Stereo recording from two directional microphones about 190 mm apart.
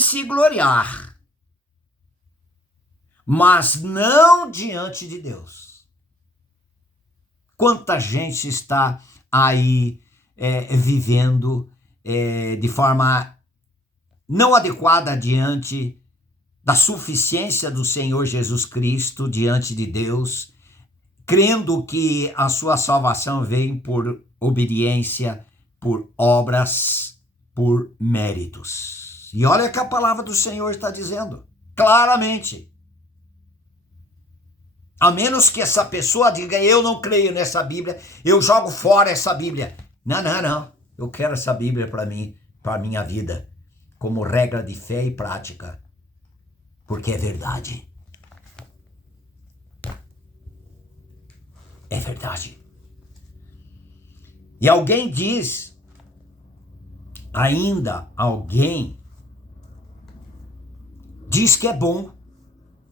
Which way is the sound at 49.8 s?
5° left (ahead or behind).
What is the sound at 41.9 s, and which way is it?
Speech, 15° left (ahead or behind).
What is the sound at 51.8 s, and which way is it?
Speech, 15° left (ahead or behind).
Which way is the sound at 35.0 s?
15° left (ahead or behind).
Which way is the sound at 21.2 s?
15° left (ahead or behind).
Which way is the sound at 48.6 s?
5° left (ahead or behind).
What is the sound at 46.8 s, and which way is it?
Speech, 15° left (ahead or behind).